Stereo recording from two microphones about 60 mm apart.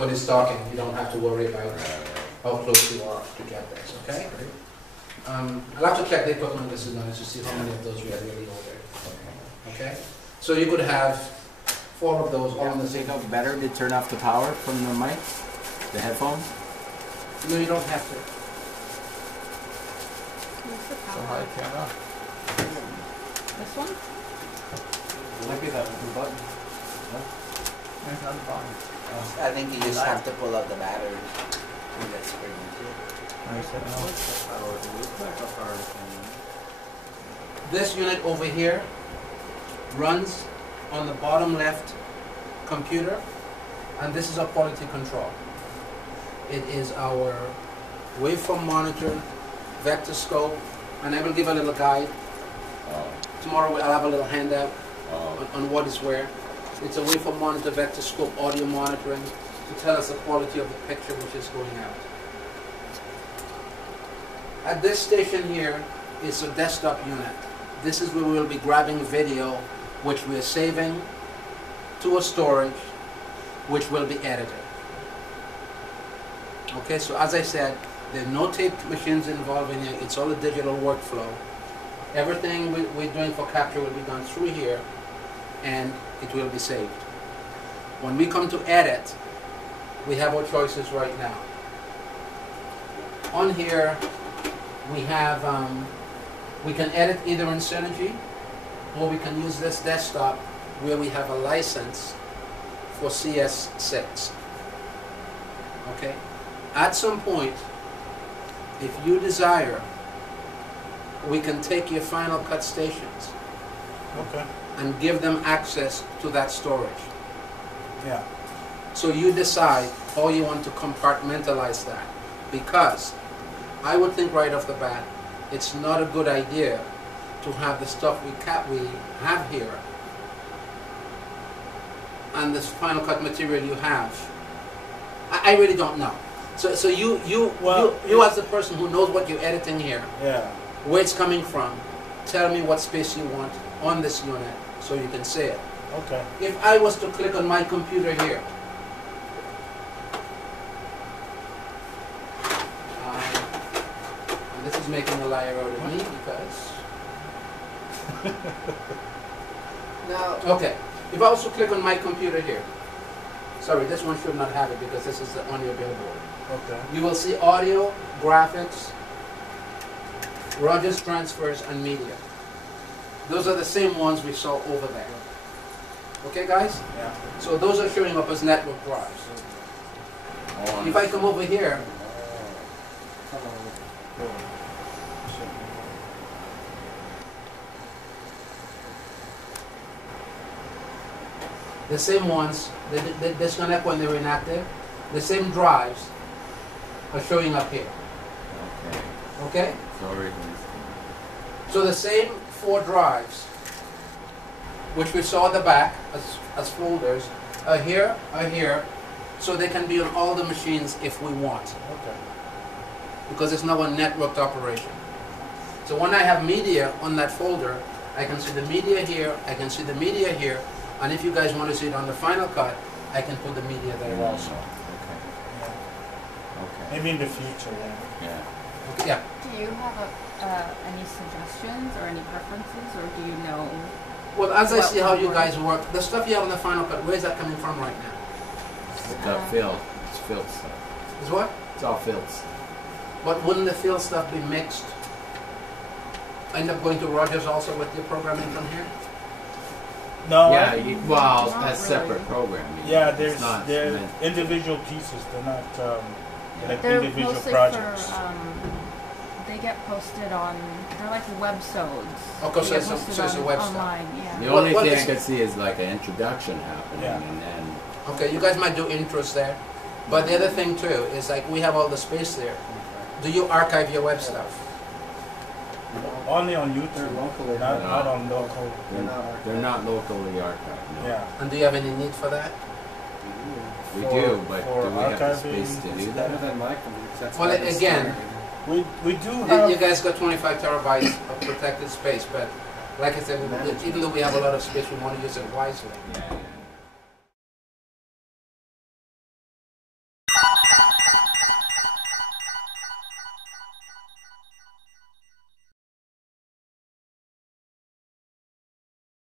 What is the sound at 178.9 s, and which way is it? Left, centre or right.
Speech, centre.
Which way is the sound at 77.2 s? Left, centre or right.
Centre.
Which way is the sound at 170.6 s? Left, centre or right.
Centre.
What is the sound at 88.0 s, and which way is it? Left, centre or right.
A man's voice, centre.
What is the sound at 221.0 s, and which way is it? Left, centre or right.
A man's voice, centre.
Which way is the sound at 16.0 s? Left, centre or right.
Right.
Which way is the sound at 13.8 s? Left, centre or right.
Right.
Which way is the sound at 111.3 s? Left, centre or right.
Centre.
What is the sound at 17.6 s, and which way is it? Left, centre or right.
Speech, centre.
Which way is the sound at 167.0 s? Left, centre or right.
Centre.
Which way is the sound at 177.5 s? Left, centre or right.
Centre.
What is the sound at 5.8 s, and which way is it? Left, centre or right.
Speech, centre.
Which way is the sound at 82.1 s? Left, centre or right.
Centre.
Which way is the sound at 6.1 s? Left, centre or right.
Centre.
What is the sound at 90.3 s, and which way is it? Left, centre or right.
Speech, centre.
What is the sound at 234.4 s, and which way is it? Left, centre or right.
A man's voice, centre.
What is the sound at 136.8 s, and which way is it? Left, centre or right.
A man's voice, centre.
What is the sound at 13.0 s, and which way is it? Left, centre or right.
A man's voice, right.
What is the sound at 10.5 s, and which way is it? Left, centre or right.
Speech, centre.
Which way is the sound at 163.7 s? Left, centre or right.
Centre.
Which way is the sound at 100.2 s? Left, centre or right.
Centre.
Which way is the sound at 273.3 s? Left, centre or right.
Centre.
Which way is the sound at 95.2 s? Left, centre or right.
Centre.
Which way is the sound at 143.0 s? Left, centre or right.
Centre.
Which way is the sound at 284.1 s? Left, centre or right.
Right.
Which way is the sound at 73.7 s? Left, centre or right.
Centre.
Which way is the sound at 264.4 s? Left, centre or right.
Right.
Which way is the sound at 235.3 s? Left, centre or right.
Centre.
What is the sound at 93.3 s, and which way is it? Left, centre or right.
Speech, right.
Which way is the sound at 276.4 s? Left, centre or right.
Left.